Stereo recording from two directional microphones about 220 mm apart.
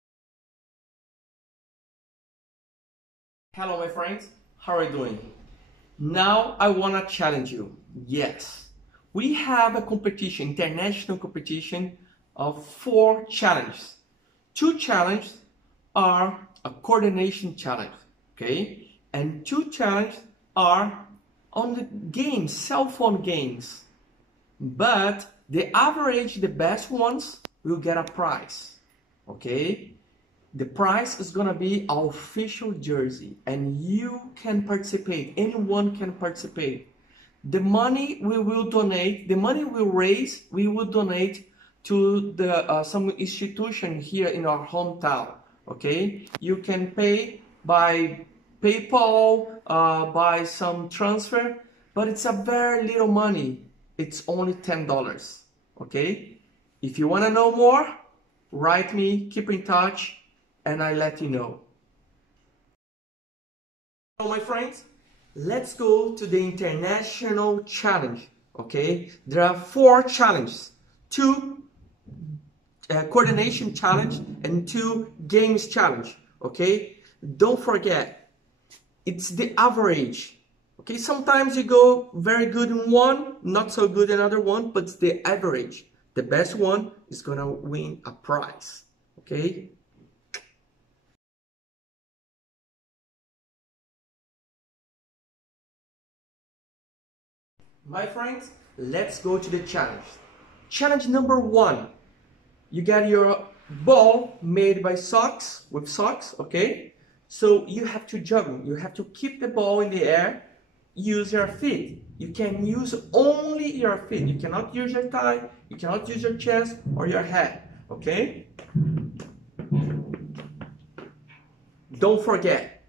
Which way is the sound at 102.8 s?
20° left (ahead or behind).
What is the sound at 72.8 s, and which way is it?
Speech, 15° left (ahead or behind).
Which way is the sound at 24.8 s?
15° left (ahead or behind).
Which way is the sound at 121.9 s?
15° left (ahead or behind).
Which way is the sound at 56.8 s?
15° left (ahead or behind).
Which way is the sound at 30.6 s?
15° left (ahead or behind).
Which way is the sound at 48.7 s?
15° left (ahead or behind).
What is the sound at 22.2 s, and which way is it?
Speech, 10° left (ahead or behind).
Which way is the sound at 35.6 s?
10° left (ahead or behind).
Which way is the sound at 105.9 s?
15° left (ahead or behind).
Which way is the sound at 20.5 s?
15° left (ahead or behind).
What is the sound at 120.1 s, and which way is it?
Music, 10° right (ahead or behind).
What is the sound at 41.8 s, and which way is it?
Speech, 15° left (ahead or behind).